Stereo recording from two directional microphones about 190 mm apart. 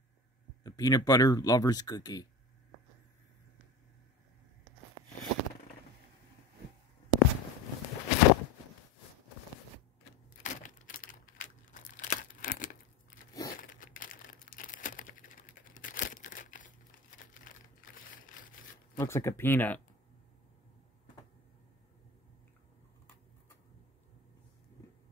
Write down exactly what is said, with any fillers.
The peanut butter lover's cookie. Looks like a peanut.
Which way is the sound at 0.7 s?
20° left (ahead or behind).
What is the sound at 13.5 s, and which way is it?
Crumpling, 45° left (ahead or behind).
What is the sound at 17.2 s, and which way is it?
Typing, 45° left (ahead or behind).